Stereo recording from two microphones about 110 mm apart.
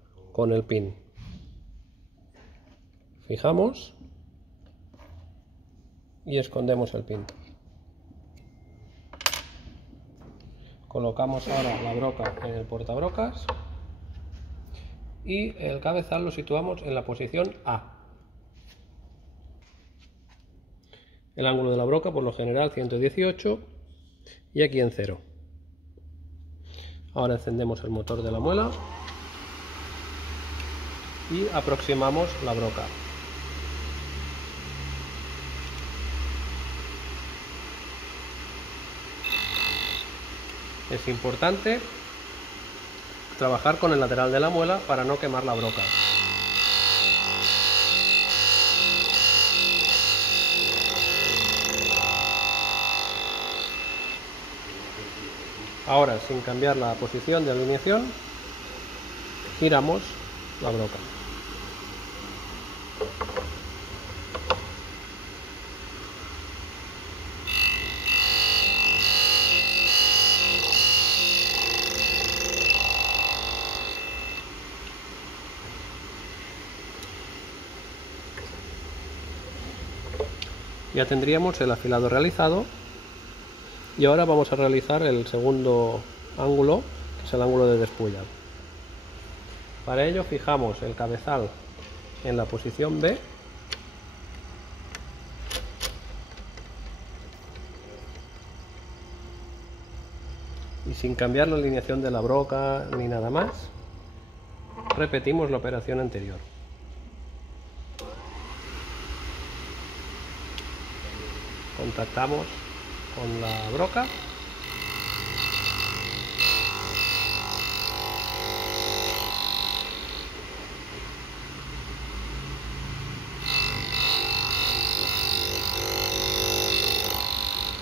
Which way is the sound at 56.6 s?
35° left (ahead or behind).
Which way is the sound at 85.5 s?
45° left (ahead or behind).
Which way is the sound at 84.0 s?
45° left (ahead or behind).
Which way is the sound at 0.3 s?
65° right (ahead or behind).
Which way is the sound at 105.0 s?
15° left (ahead or behind).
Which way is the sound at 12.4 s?
65° right (ahead or behind).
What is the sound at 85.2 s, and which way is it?
Speech, 55° left (ahead or behind).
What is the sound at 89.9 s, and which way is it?
Speech, 25° left (ahead or behind).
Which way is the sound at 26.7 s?
75° left (ahead or behind).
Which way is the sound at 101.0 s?
25° left (ahead or behind).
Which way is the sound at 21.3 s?
85° left.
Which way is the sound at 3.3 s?
60° right (ahead or behind).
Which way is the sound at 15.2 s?
70° right (ahead or behind).